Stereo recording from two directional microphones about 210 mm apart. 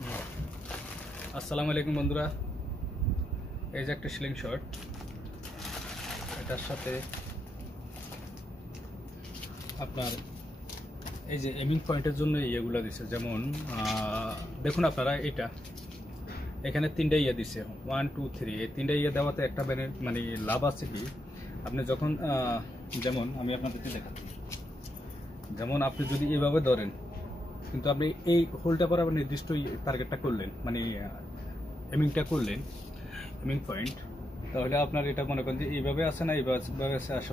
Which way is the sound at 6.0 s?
5° left (ahead or behind).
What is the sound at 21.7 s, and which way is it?
Speech, 10° left (ahead or behind).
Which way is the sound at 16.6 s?
Centre (ahead or behind).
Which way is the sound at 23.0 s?
25° left (ahead or behind).